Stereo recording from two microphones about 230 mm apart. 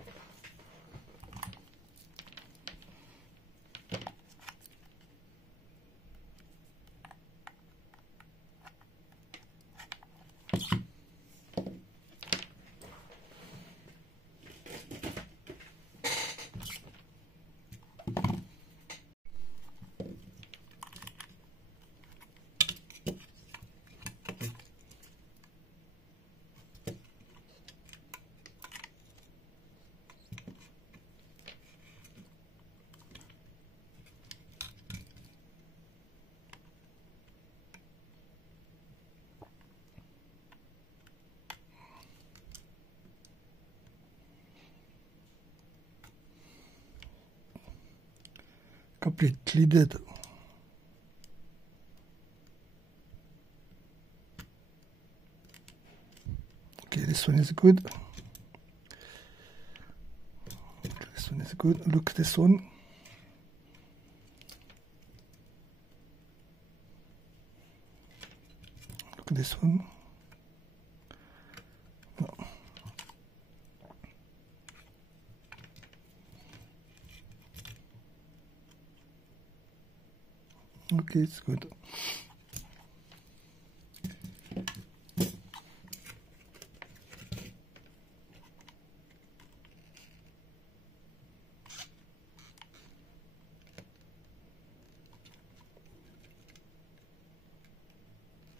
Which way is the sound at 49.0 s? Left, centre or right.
Centre.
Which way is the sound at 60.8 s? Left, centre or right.
Centre.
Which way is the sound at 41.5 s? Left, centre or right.
Centre.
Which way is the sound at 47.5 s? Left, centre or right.
Centre.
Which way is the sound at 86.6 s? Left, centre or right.
Centre.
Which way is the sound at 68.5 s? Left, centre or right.
Centre.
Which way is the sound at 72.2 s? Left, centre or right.
Centre.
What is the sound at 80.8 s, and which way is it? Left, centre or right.
Speech, centre.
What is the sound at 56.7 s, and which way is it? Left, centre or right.
Typing, centre.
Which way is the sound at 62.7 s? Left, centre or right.
Centre.